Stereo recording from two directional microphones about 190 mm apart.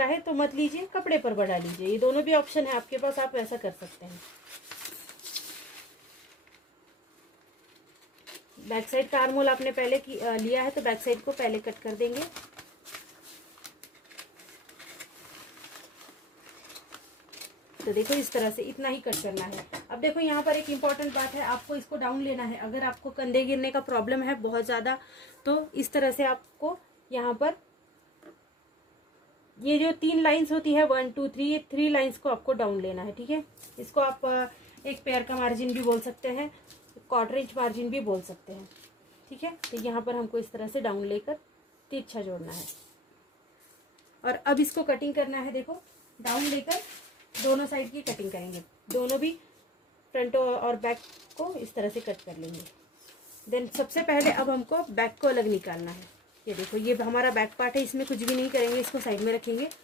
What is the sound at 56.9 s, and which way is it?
Speech, 55° left (ahead or behind).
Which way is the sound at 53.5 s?
45° left (ahead or behind).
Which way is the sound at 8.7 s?
40° left (ahead or behind).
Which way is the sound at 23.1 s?
50° left (ahead or behind).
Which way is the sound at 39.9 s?
25° left (ahead or behind).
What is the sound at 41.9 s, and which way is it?
Speech, 30° left (ahead or behind).